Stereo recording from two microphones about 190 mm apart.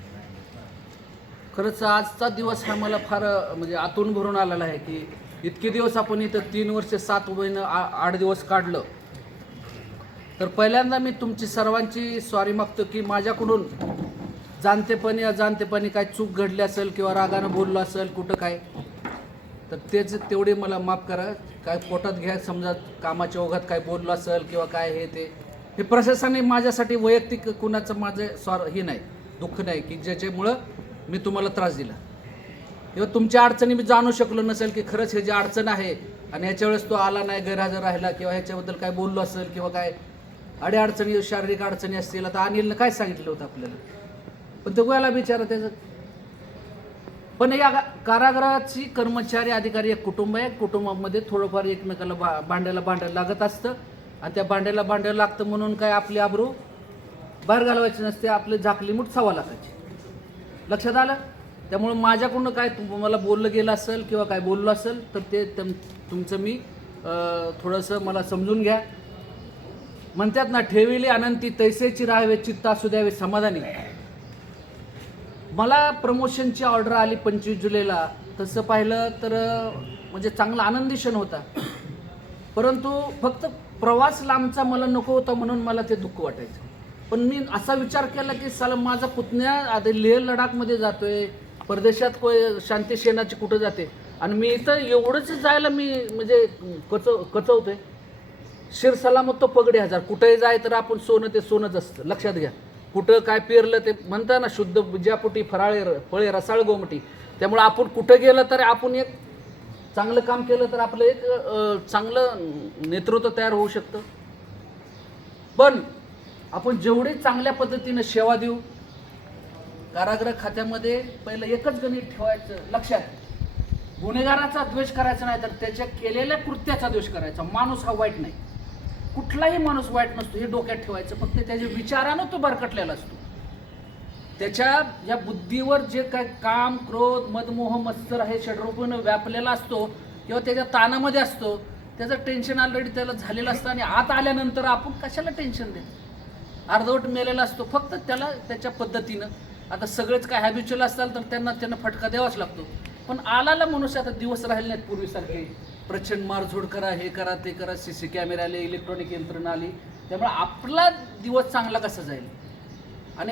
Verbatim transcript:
खरंच आजचा दिवस हा मला फार म्हणजे आतून भरून आलेला आहे की इतके दिवस आपण इथं तीन वर्ष सात महिने आठ दिवस काढलं. तर पहिल्यांदा मी तुमची सर्वांची सॉरी मागतो की माझ्याकडून जाणतेपणी अजाणतेपणी काय चूक घडली असेल किंवा रागानं बोललो असेल कुठं काय, तर तेच तेवढे मला माफ करा. काय पोटात घ्या, समजा कामाच्या ओघात काय बोललो असेल किंवा काय हे ते हे प्रशासनाने माझ्यासाठी वैयक्तिक कुणाचं माझं सॉर हे नाही, दुःख नाही की ज्याच्यामुळं मी तुम्हाला त्रास दिला किंवा तुमच्या अडचणी मी जाणू शकलो नसेल की खरंच हे जे अडचण आहे आणि ह्याच्या वेळेस तो आला नाही, गैरहजर राहिला किंवा ह्याच्याबद्दल काय बोललो असेल किंवा काय अडी अडचणी शारीरिक अडचणी असतील. आता अनिलनं काय सांगितलं होतं आपल्याला, पण तो गोयला बिचारा त्याचं. पण या कारागृहाची कर्मचारी अधिकारी एक कुटुंब आहे, कुटुंबामध्ये थोडंफार एकमेकाला भा भांड्याला भांडायला लागत असतं आणि त्या भांड्याला भांडायला लागतं म्हणून काय आपली आबरू बाहेर घालवायची नसते, आपली झाकली मूठ सव्वा लाखाची. लक्षात आलं. त्यामुळे माझ्याकडून काय मला बोललं गेलं असेल किंवा काय बोललं असेल तर ते तुमचं मी थोडंसं मला समजून घ्या. म्हणतात ना, ठेविली अनंती तैसेची राहावे, चित्त असू द्यावे समाधानी. मला प्रमोशनची ऑर्डर आली पंचवीस जुलैला, तसं पाहिलं तर म्हणजे चांगला आनंदी क्षण होता. परंतु फक्त प्रवास लांबचा मला नको होता म्हणून मला ते दुःख वाटायचं. पण मी असा विचार केला की साला माझा पुतण्या आधी लेह लडाखमध्ये जातोय, परदेशात कोय शांती सेनाची कुठं जाते आणि मी इथं एवढंच जायला मी म्हणजे कचव कचवतोय. शिर सलामत तो पगडे हजार. कुठंही जाय तर आपण सोनं ते सोनंच असतं. लक्षात घ्या. कुठं काय पेरलं ते म्हणता ना, शुद्ध बुज्यापुटी फराळे फळे रसाळ गोमटी. त्यामुळे आपण कुठं गेलं तर आपण एक चांगलं काम केलं तर आपलं एक चांगलं नेतृत्व तयार होऊ शकतं. पण आपण जेवढी चांगल्या पद्धतीनं सेवा देऊ, कारागृह खात्यामध्ये पहिलं एकच गणित ठेवायचं लक्षात, गुन्हेगाराचा द्वेष करायचा नाही तर त्याच्या केलेल्या कृत्याचा द्वेष करायचा. माणूस हा वाईट नाही, कुठलाही माणूस वाईट नसतो हे डोक्यात ठेवायचं. फक्त त्याच्या विचारानं तो भरकटलेला असतो. त्याच्या या बुद्धीवर जे काय काम क्रोध मदमोह मत्सर हे षड्रूपानं व्यापलेला असतो किंवा त्याच्या ताणामध्ये असतो, त्याचं टेन्शन ऑलरेडी त्याला झालेलं असतं आणि आत आल्यानंतर आपण कशाला टेन्शन देतो, अर्धवट मेलेला असतो. फक्त त्याला त्याच्या पद्धतीनं, आता सगळेच काय हॅबिच्युअल असतात तर त्यांना त्यांना फटका द्यावाच लागतो. पण आलाला मनुष्य आता दिवस राहिले नाहीत पूर्वीसारखे, प्रचंड मारझोड करा, हे करा ते करा, सी सी कॅमेरे आले, इलेक्ट्रॉनिक यंत्रणा आली. त्यामुळे आपला दिवस चांगला कसा जाईल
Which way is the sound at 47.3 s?
5° left (ahead or behind).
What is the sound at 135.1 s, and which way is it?
A man's voice, 5° left (ahead or behind).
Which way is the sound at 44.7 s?
15° left (ahead or behind).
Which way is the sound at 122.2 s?
15° right (ahead or behind).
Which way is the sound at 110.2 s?
10° left (ahead or behind).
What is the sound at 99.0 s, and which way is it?
A man's voice, 5° left (ahead or behind).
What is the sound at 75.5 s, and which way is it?
A man's voice, 5° left (ahead or behind).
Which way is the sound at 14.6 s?
5° left (ahead or behind).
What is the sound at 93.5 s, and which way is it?
A man's voice, 10° left (ahead or behind).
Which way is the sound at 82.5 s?
10° left (ahead or behind).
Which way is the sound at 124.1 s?
5° left (ahead or behind).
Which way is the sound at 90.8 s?
20° left (ahead or behind).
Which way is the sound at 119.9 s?
5° left (ahead or behind).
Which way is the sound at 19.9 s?
Centre (ahead or behind).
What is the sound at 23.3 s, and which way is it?
A man's voice, centre (ahead or behind).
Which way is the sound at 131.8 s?
5° left (ahead or behind).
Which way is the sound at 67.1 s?
5° left (ahead or behind).